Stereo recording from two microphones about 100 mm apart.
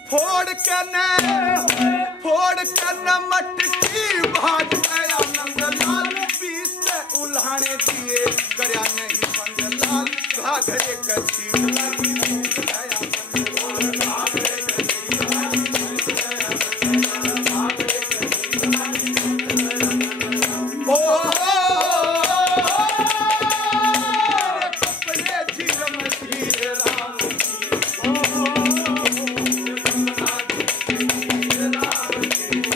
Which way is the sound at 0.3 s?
Centre (ahead or behind).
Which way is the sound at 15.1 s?
15° left (ahead or behind).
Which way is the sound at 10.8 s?
20° left (ahead or behind).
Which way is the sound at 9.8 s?
10° right (ahead or behind).